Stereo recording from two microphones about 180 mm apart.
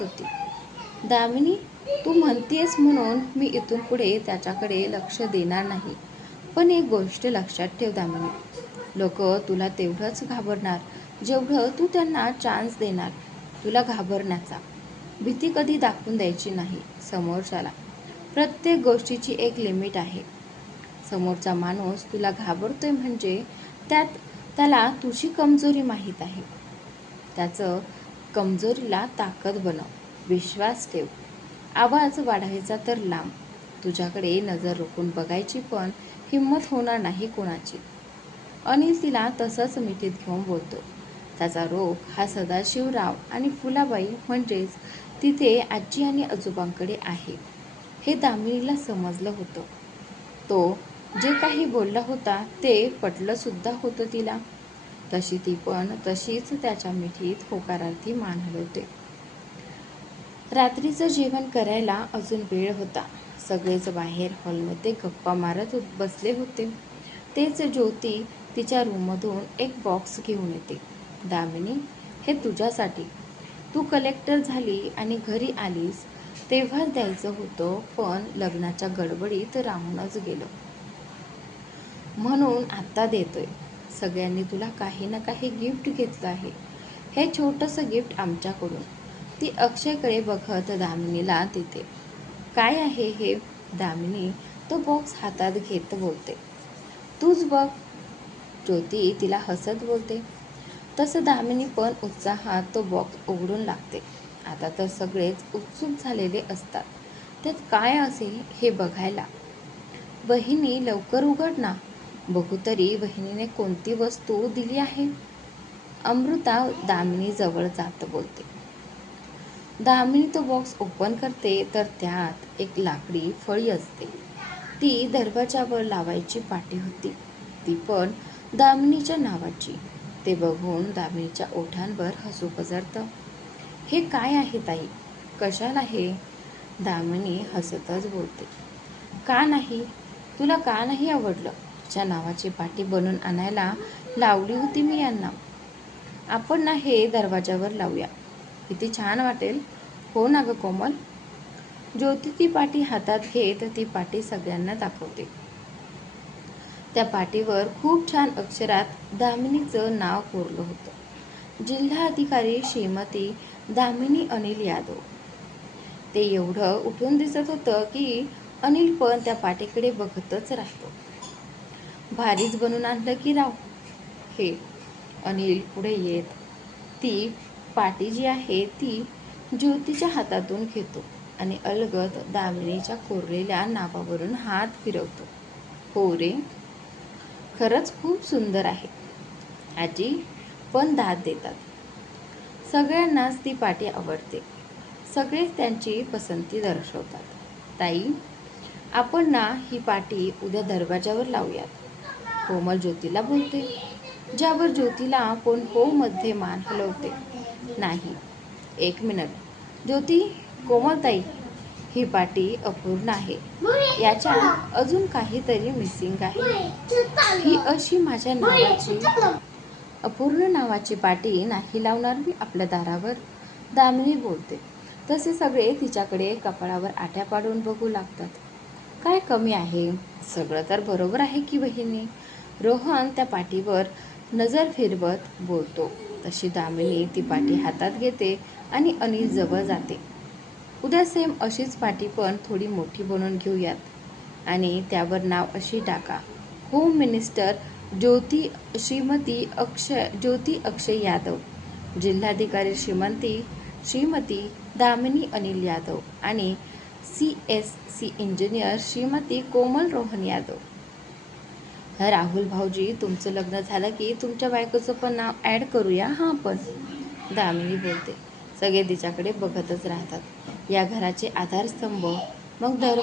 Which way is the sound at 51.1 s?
15° right (ahead or behind).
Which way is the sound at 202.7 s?
15° right (ahead or behind).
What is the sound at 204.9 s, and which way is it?
A woman's voice, 15° right (ahead or behind).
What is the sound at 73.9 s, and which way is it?
A woman's voice, 15° right (ahead or behind).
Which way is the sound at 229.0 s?
15° right (ahead or behind).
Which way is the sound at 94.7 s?
15° right (ahead or behind).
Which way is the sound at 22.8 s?
15° right (ahead or behind).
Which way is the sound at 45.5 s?
15° right (ahead or behind).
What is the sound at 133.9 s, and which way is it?
A woman's voice, 15° right (ahead or behind).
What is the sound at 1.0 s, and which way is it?
A woman's voice, 15° right (ahead or behind).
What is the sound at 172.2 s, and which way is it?
A woman's voice, 10° right (ahead or behind).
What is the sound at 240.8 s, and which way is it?
A woman's voice, 15° right (ahead or behind).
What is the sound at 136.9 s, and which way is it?
A woman's voice, 15° right (ahead or behind).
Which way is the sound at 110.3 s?
15° right (ahead or behind).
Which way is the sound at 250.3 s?
15° right (ahead or behind).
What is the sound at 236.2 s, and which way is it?
A woman's voice, 15° right (ahead or behind).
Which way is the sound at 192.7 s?
10° right (ahead or behind).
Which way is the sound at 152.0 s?
15° right (ahead or behind).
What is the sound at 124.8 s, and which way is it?
A woman's voice, 15° right (ahead or behind).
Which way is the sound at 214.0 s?
15° right (ahead or behind).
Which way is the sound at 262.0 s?
15° right (ahead or behind).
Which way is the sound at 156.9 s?
15° right (ahead or behind).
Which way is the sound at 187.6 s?
15° right (ahead or behind).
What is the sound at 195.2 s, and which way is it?
A woman's voice, 10° right (ahead or behind).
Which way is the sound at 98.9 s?
15° right (ahead or behind).